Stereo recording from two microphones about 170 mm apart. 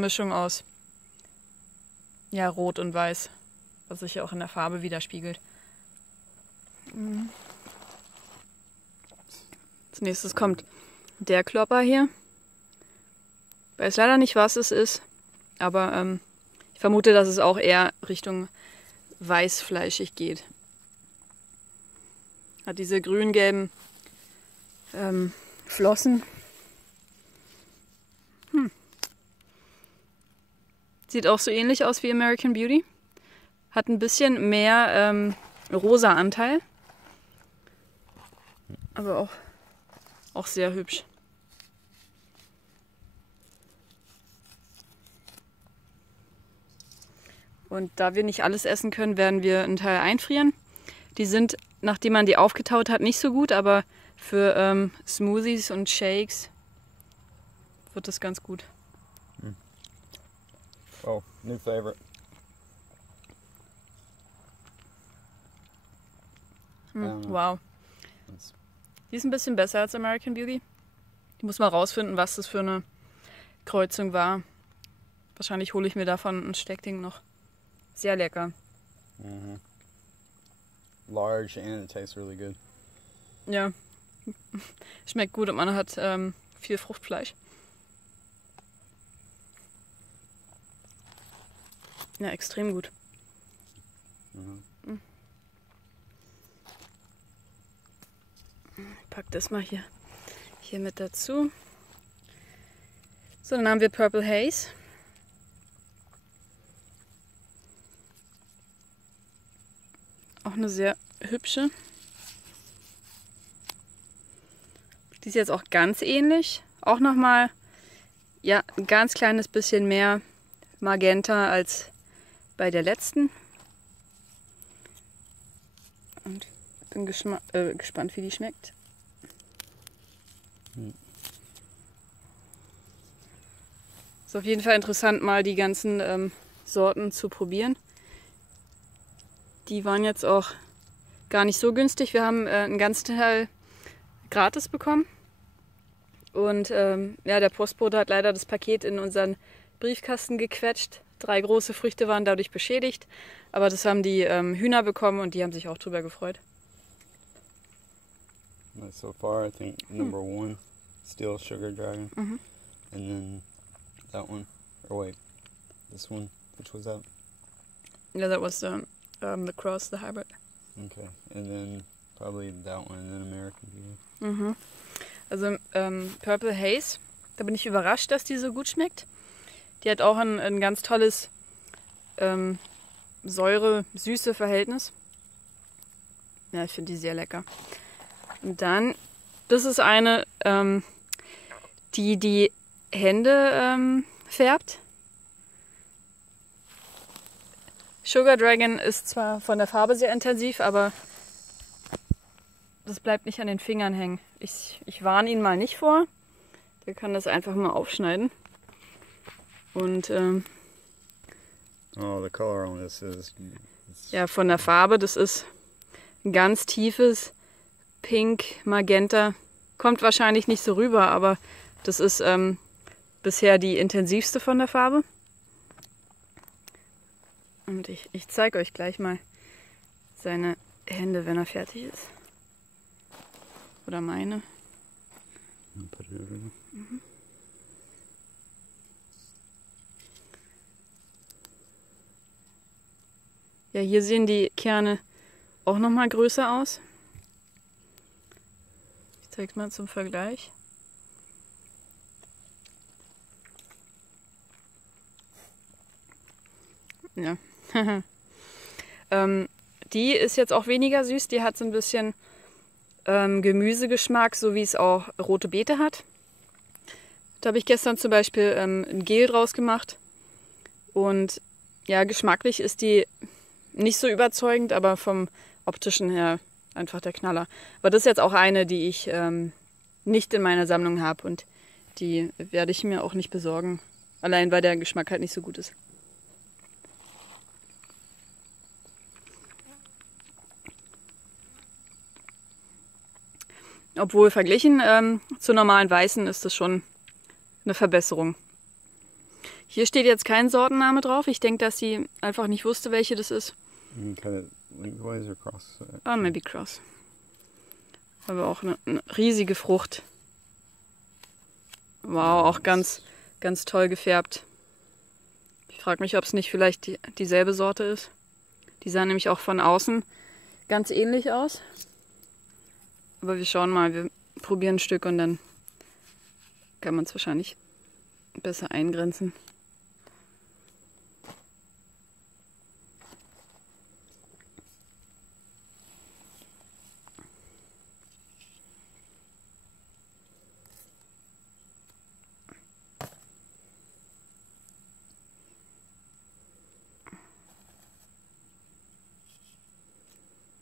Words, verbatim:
Mischung aus ja, Rot und Weiß, was sich ja auch in der Farbe widerspiegelt. Als nächstes kommt der Klopper hier. Ich weiß leider nicht, was es ist, aber ähm, ich vermute, dass es auch eher Richtung weißfleischig geht. Hat diese grün-gelben ähm, Flossen. Hm. Sieht auch so ähnlich aus wie American Beauty. Hat ein bisschen mehr ähm, rosa Anteil. Aber auch, auch sehr hübsch. Und da wir nicht alles essen können, werden wir einen Teil einfrieren. Die sind, nachdem man die aufgetaut hat, nicht so gut, aber für ähm, Smoothies und Shakes wird das ganz gut. Oh, new favorite. Mm, wow. Die ist ein bisschen besser als American Beauty. Ich muss mal rausfinden, was das für eine Kreuzung war. Wahrscheinlich hole ich mir davon ein Steckding noch. Sehr lecker. Mhm. Large and it tastes really good. Ja. Schmeckt gut und man hat ähm, viel Fruchtfleisch. Ja, extrem gut. Mhm. Ich pack das mal hier, hier mit dazu. So, dann haben wir Purple Haze. Auch eine sehr hübsche. Die ist jetzt auch ganz ähnlich. Auch nochmal ja, ein ganz kleines bisschen mehr Magenta als bei der letzten. Und bin äh, gespannt, wie die schmeckt. Hm. Ist auf jeden Fall interessant, mal die ganzen ähm, Sorten zu probieren. Die waren jetzt auch gar nicht so günstig. Wir haben äh, einen ganzen Teil gratis bekommen. Und ähm, ja, der Postbote hat leider das Paket in unseren Briefkasten gequetscht. Drei große Früchte waren dadurch beschädigt. Aber das haben die ähm, Hühner bekommen und die haben sich auch drüber gefreut. So far, I think number hm. one, still Sugar Dragon. Mhm. And then that one. Or wait, this one, which was that? Yeah, that was the... Um, the cross, the hybrid. Okay, and then probably that one, and then American Beauty. Mhm. Also ähm, Purple Haze, da bin ich überrascht, dass die so gut schmeckt. Die hat auch ein, ein ganz tolles ähm, Säure-süße Verhältnis. Ja, ich finde die sehr lecker. Und dann, das ist eine, ähm, die die Hände ähm, färbt. Sugar Dragon ist zwar von der Farbe sehr intensiv, aber das bleibt nicht an den Fingern hängen. Ich, ich warne ihn mal nicht vor. Der kann das einfach mal aufschneiden. Und ähm, oh, the color on this is, ja, von der Farbe, das ist ein ganz tiefes Pink, Magenta. Kommt wahrscheinlich nicht so rüber, aber das ist ähm, bisher die intensivste von der Farbe. Und ich, ich zeige euch gleich mal seine Hände, wenn er fertig ist. Oder meine. Mhm. Ja, hier sehen die Kerne auch noch mal größer aus. Ich zeige es mal zum Vergleich. Ja. ähm, die ist jetzt auch weniger süß. Die hat so ein bisschen ähm, Gemüsegeschmack, so wie es auch rote Beete hat. Da habe ich gestern zum Beispiel ähm, ein Gel draus gemacht. Und ja, geschmacklich ist die nicht so überzeugend, aber vom optischen her einfach der Knaller. Aber das ist jetzt auch eine, die ich ähm, nicht in meiner Sammlung habe und die werde ich mir auch nicht besorgen. Allein weil der Geschmack halt nicht so gut ist. Obwohl verglichen ähm, zu normalen Weißen ist das schon eine Verbesserung. Hier steht jetzt kein Sortenname drauf. Ich denke, dass sie einfach nicht wusste, welche das ist. Kind of lengthwise or cross? Ah, oh, maybe cross. Aber auch eine, eine riesige Frucht. Wow, auch ganz, ganz toll gefärbt. Ich frage mich, ob es nicht vielleicht die, dieselbe Sorte ist. Die sah nämlich auch von außen ganz ähnlich aus. Aber wir schauen mal, wir probieren ein Stück und dann kann man es wahrscheinlich besser eingrenzen.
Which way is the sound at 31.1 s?
Centre (ahead or behind).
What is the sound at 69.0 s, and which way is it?
Speech, 5° right (ahead or behind).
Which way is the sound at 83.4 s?
10° left (ahead or behind).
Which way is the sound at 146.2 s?
10° left (ahead or behind).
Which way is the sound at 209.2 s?
5° right (ahead or behind).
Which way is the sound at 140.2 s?
5° right (ahead or behind).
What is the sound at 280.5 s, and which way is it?
Speech, 10° left (ahead or behind).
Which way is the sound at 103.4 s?
Centre (ahead or behind).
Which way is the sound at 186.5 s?
15° left (ahead or behind).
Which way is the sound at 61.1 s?
30° right (ahead or behind).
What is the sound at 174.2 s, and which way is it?
Speech, centre (ahead or behind).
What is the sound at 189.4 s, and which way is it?
Speech, 10° left (ahead or behind).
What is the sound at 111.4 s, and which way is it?
Speech, centre (ahead or behind).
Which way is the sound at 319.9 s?
20° left (ahead or behind).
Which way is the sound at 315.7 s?
5° left (ahead or behind).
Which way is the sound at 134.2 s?
Centre (ahead or behind).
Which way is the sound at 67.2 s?
10° right (ahead or behind).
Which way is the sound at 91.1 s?
35° left (ahead or behind).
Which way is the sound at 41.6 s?
10° right (ahead or behind).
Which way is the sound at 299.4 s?
Centre (ahead or behind).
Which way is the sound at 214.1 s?
Centre (ahead or behind).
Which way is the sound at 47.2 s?
10° left (ahead or behind).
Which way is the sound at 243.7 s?
5° left (ahead or behind).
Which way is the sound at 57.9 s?
Centre (ahead or behind).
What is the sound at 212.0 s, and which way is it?
Speech, 20° right (ahead or behind).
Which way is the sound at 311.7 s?
Centre (ahead or behind).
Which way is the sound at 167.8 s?
Centre (ahead or behind).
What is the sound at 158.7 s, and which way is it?
Speech, 30° right (ahead or behind).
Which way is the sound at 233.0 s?
10° left (ahead or behind).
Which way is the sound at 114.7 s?
Centre (ahead or behind).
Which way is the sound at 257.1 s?
5° right (ahead or behind).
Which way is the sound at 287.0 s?
35° left (ahead or behind).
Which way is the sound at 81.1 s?
30° right (ahead or behind).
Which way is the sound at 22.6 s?
10° left (ahead or behind).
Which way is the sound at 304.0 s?
20° right (ahead or behind).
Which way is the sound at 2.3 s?
Centre (ahead or behind).